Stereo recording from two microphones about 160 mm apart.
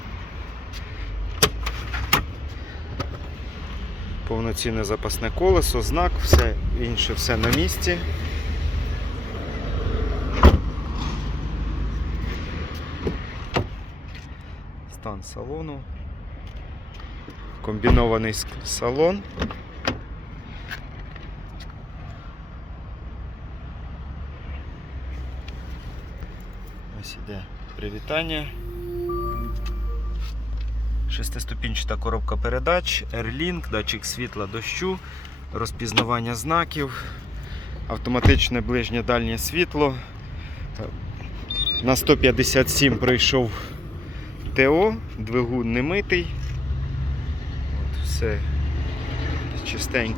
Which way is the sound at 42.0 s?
50° right (ahead or behind).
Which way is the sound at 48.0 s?
5° right (ahead or behind).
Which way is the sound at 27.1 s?
45° right (ahead or behind).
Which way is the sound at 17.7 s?
30° right (ahead or behind).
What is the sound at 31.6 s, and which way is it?
Speech, 10° right (ahead or behind).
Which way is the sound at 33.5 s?
15° right (ahead or behind).